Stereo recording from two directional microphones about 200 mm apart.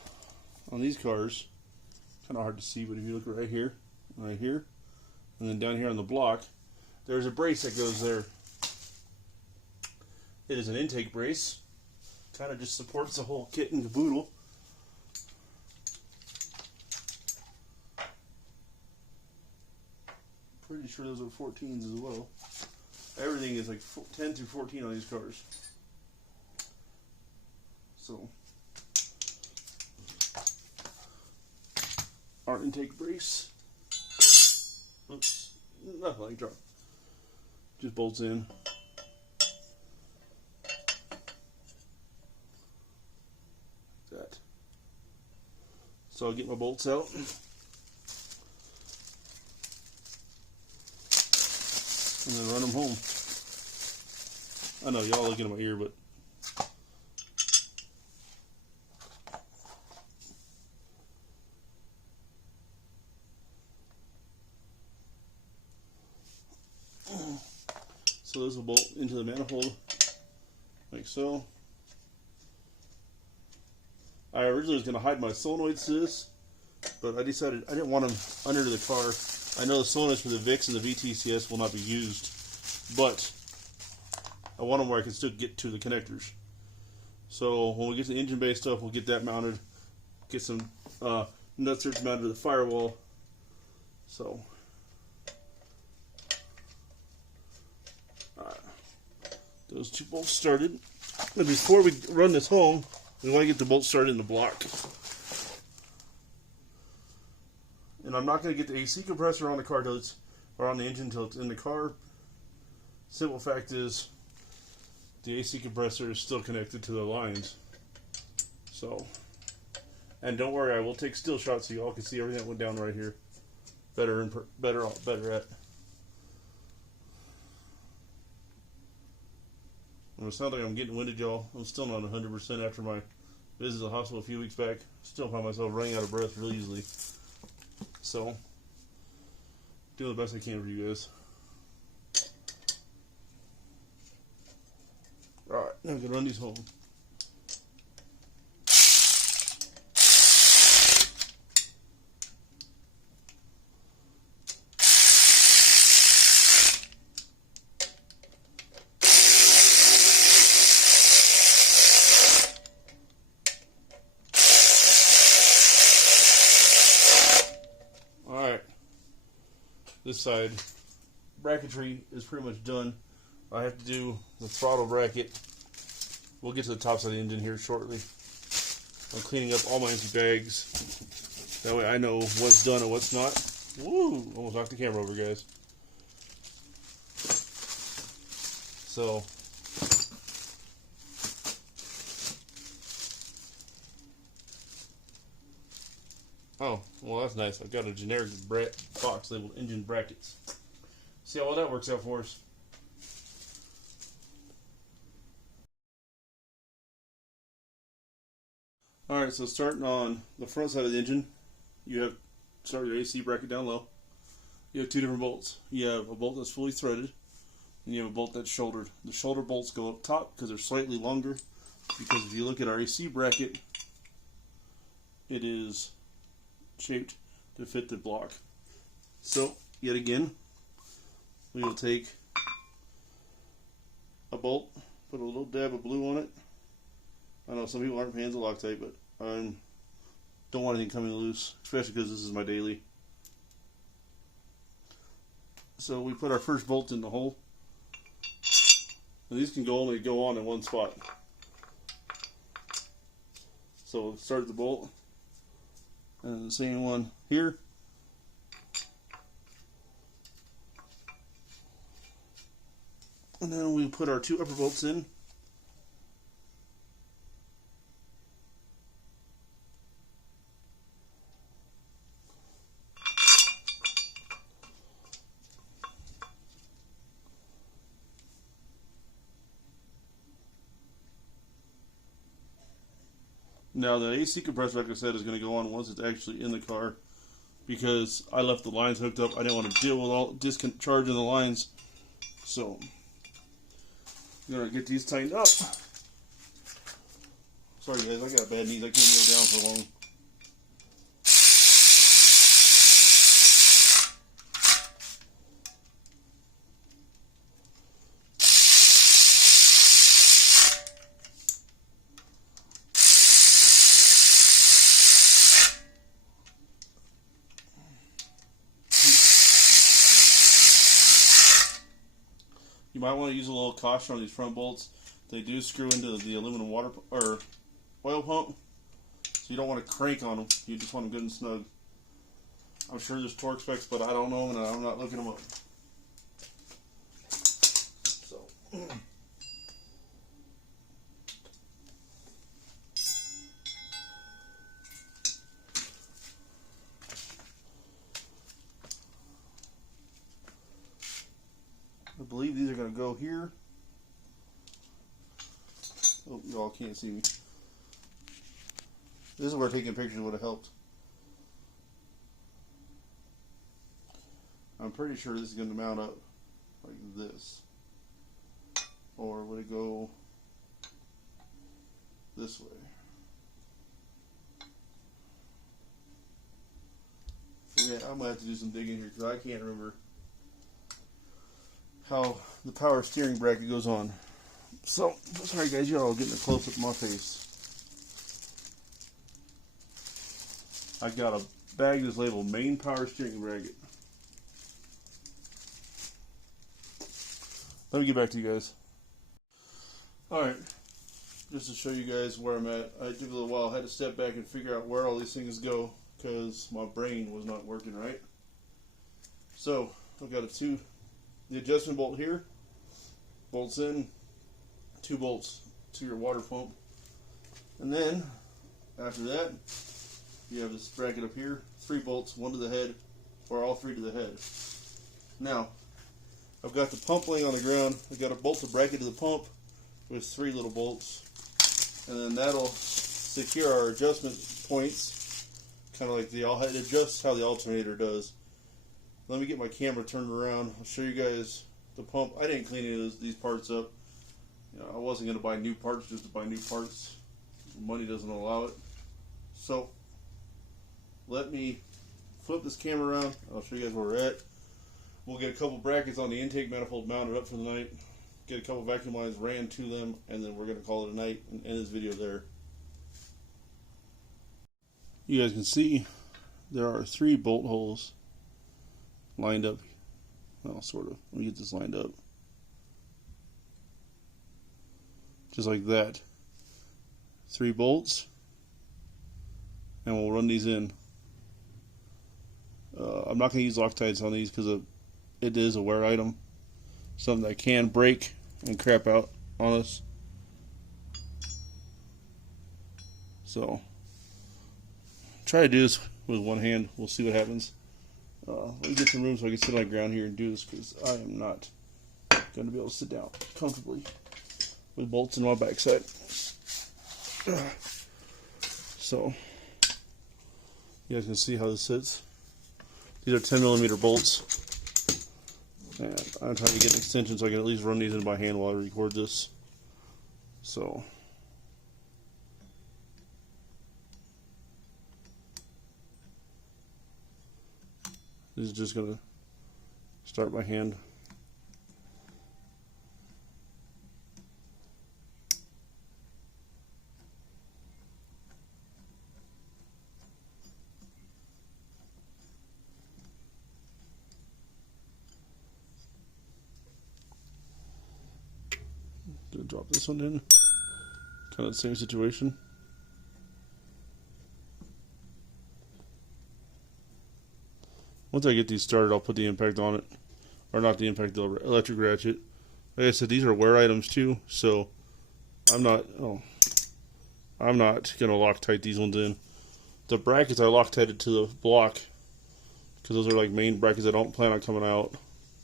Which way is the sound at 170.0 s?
25° right (ahead or behind).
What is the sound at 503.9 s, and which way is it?
Speech, 45° right (ahead or behind).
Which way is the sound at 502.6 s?
45° right (ahead or behind).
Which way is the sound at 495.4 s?
40° right (ahead or behind).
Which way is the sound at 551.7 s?
25° right (ahead or behind).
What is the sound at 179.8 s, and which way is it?
Speech, 40° right (ahead or behind).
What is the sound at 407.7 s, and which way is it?
Speech, 20° left (ahead or behind).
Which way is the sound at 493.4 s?
35° right (ahead or behind).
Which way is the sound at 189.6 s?
Centre (ahead or behind).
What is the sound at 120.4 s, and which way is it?
Speech, 15° right (ahead or behind).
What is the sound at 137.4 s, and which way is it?
Patter, 5° left (ahead or behind).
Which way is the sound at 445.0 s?
25° left (ahead or behind).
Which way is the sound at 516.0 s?
20° right (ahead or behind).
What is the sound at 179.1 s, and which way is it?
Speech, 20° right (ahead or behind).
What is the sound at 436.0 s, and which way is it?
Speech, 35° left (ahead or behind).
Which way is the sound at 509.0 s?
40° right (ahead or behind).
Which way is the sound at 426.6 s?
30° left (ahead or behind).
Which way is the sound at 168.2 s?
30° right (ahead or behind).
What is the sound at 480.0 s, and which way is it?
Speech, 20° right (ahead or behind).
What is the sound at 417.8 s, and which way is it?
Speech, 20° left (ahead or behind).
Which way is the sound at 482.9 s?
20° right (ahead or behind).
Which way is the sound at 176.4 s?
25° right (ahead or behind).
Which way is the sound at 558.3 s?
20° right (ahead or behind).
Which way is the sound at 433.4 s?
35° left (ahead or behind).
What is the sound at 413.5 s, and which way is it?
Speech, 30° left (ahead or behind).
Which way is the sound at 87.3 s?
25° right (ahead or behind).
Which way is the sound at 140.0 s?
20° right (ahead or behind).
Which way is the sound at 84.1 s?
15° right (ahead or behind).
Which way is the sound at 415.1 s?
35° left (ahead or behind).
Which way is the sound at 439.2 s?
35° left (ahead or behind).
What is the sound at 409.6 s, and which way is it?
Speech, 25° left (ahead or behind).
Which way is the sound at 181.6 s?
45° right (ahead or behind).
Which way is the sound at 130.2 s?
15° right (ahead or behind).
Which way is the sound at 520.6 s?
15° right (ahead or behind).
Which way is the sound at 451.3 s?
25° left (ahead or behind).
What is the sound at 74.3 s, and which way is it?
Speech, 25° right (ahead or behind).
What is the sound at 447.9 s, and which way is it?
Speech, 25° left (ahead or behind).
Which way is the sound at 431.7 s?
25° left (ahead or behind).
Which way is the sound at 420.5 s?
25° left (ahead or behind).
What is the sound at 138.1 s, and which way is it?
Speech, 20° right (ahead or behind).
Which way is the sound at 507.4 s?
55° right (ahead or behind).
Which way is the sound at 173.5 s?
20° right (ahead or behind).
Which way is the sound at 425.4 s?
20° left (ahead or behind).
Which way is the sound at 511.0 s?
20° right (ahead or behind).